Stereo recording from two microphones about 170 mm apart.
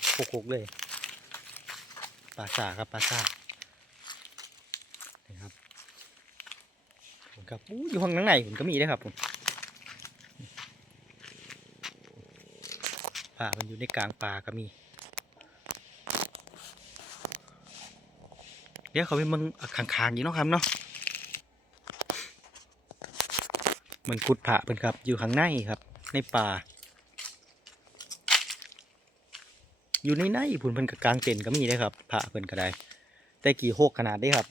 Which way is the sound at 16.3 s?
35° right (ahead or behind).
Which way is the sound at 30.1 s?
10° right (ahead or behind).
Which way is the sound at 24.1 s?
10° right (ahead or behind).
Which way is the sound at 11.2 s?
5° left (ahead or behind).